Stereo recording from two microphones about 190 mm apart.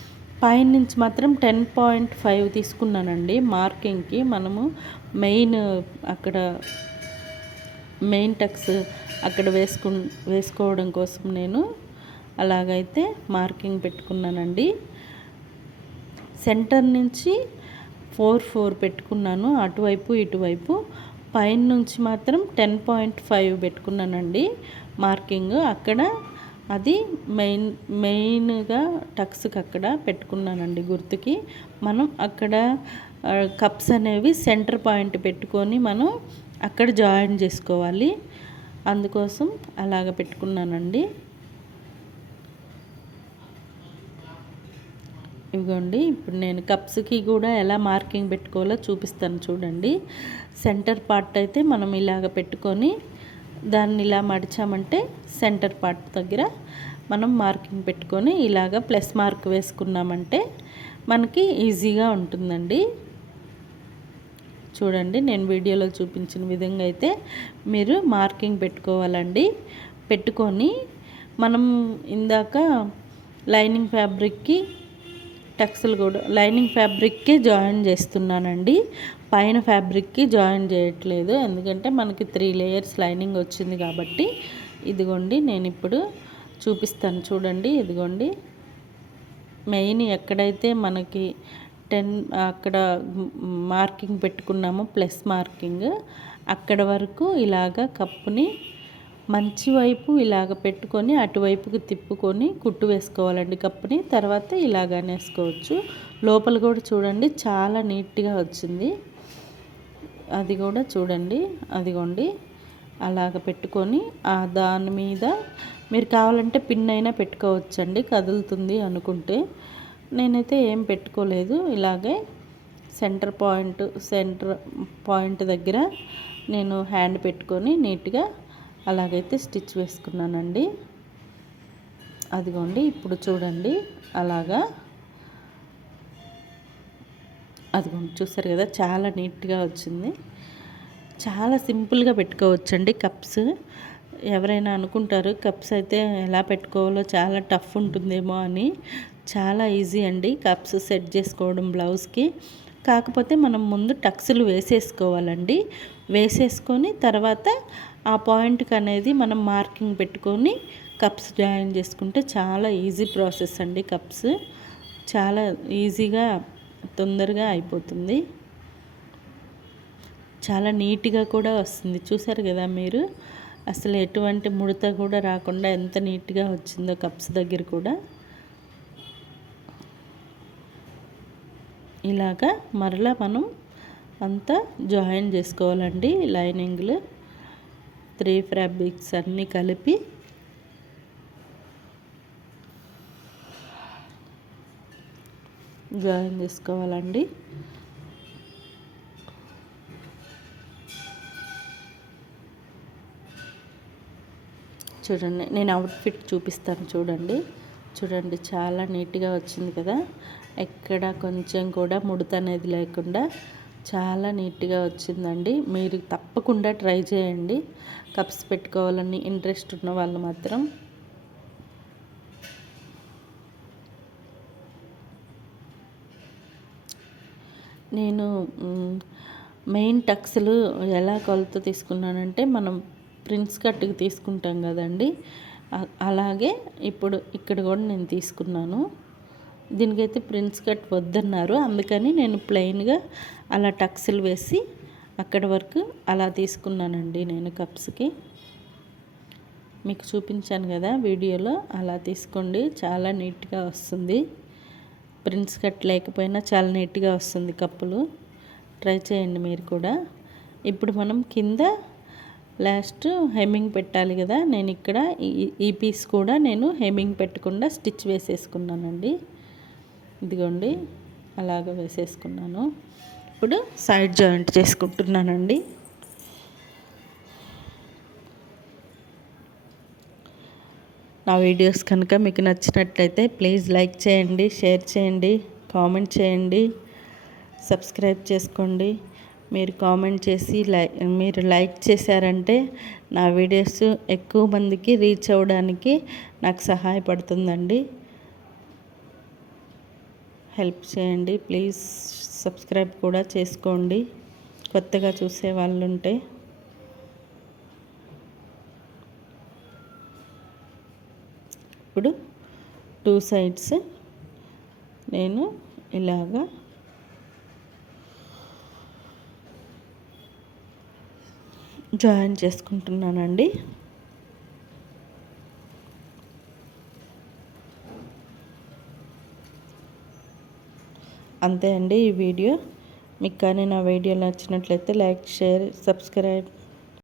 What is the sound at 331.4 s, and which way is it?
Speech, 40° right (ahead or behind).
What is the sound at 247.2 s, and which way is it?
A woman's voice, 30° right (ahead or behind).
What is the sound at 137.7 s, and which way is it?
A woman's voice, 25° right (ahead or behind).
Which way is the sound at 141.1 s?
25° right (ahead or behind).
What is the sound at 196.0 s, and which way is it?
A woman's voice, 20° right (ahead or behind).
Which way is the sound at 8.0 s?
30° right (ahead or behind).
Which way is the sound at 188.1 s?
35° right (ahead or behind).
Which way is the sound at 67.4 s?
30° right (ahead or behind).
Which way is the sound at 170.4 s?
35° right (ahead or behind).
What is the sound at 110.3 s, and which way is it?
A woman's voice, 25° right (ahead or behind).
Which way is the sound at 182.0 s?
35° right (ahead or behind).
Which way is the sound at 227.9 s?
25° right (ahead or behind).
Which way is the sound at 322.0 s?
45° right (ahead or behind).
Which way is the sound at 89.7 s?
20° right (ahead or behind).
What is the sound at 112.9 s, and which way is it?
A woman's voice, 25° right (ahead or behind).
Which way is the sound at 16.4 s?
30° right (ahead or behind).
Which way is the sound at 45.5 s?
30° right (ahead or behind).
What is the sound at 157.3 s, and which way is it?
A woman's voice, 35° right (ahead or behind).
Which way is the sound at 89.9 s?
25° right (ahead or behind).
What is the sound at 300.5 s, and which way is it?
Speech, 40° right (ahead or behind).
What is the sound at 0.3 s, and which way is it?
A woman's voice, 30° right (ahead or behind).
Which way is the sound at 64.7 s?
25° right (ahead or behind).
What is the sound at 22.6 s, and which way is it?
A woman's voice, 30° right (ahead or behind).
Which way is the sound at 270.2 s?
25° right (ahead or behind).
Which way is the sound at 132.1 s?
20° right (ahead or behind).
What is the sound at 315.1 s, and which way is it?
Speech, 40° right (ahead or behind).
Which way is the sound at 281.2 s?
40° right (ahead or behind).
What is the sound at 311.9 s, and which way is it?
A woman's voice, 40° right (ahead or behind).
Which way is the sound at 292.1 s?
40° right (ahead or behind).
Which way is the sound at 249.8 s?
25° right (ahead or behind).